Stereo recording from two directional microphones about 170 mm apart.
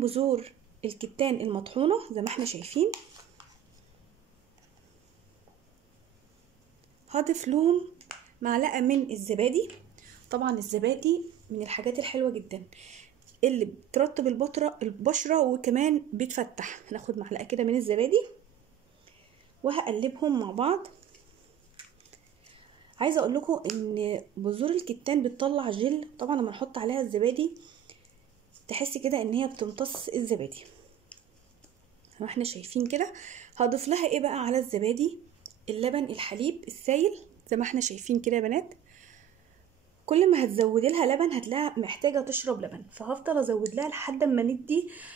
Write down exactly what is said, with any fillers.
بذور الكتان المطحونة زي ما احنا شايفين. هضيف لهم معلقة من الزبادي. طبعا الزبادي من الحاجات الحلوة جدا اللي بترطب البطرة البشرة وكمان بتفتح. هناخد معلقة كده من الزبادي وهقلبهم مع بعض. عايزة اقول لكم ان بذور الكتان بتطلع جل، طبعا لما نحط عليها الزبادي تحسي كده ان هي بتمتص الزبادي زي ما احنا شايفين كده. هضيف لها ايه بقى على الزبادي؟ اللبن الحليب السائل زي ما احنا شايفين كده يا بنات. كل ما هتزودي لها لبن هتلاقيها محتاجه تشرب لبن، فهفضل ازود لها لحد ما ندي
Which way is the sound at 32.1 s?
35° right (ahead or behind).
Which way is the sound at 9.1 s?
35° right (ahead or behind).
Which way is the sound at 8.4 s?
55° right (ahead or behind).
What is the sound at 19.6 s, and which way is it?
Speech, 30° right (ahead or behind).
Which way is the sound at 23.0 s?
25° right (ahead or behind).